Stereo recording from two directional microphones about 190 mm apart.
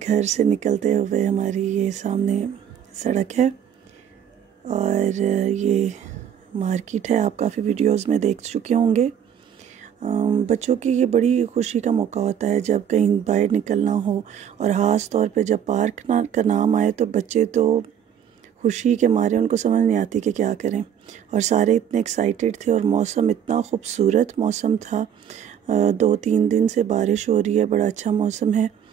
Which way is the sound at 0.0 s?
40° right (ahead or behind).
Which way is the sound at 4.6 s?
35° right (ahead or behind).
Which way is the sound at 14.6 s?
35° right (ahead or behind).